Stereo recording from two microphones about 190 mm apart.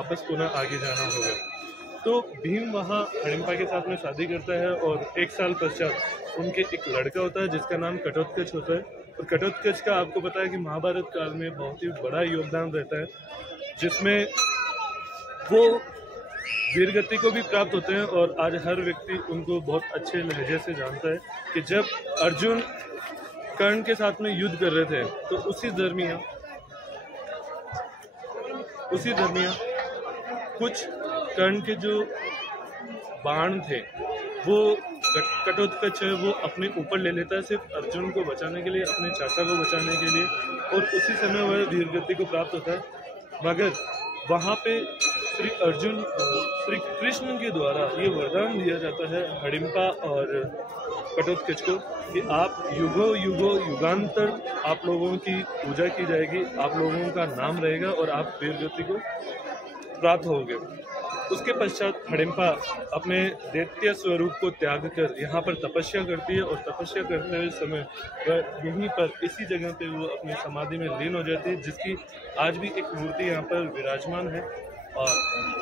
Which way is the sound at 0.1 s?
Centre (ahead or behind).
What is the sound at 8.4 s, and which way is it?
A man's voice, 15° right (ahead or behind).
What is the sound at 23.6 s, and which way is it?
A man's voice, 10° right (ahead or behind).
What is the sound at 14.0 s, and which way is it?
A man's voice, 5° right (ahead or behind).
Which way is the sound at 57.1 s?
5° right (ahead or behind).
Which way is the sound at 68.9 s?
Centre (ahead or behind).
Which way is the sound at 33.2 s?
5° right (ahead or behind).